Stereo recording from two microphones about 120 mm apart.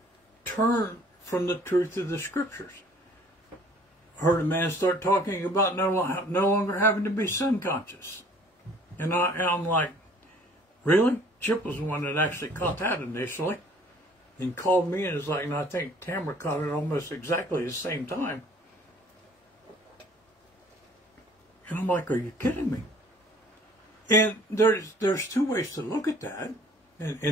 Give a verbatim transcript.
turn from the truth of the Scriptures. Heard a man start talking about no, no longer having to be sin conscious. And I, I'm like, really? Chip was the one that actually caught that initially and called me, and it's like, and I think Tamara caught it almost exactly the same time. And I'm like, are you kidding me? And there's there's two ways to look at that. And, and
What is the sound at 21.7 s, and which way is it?
Speech, 15° left (ahead or behind).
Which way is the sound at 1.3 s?
25° left (ahead or behind).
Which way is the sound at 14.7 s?
20° left (ahead or behind).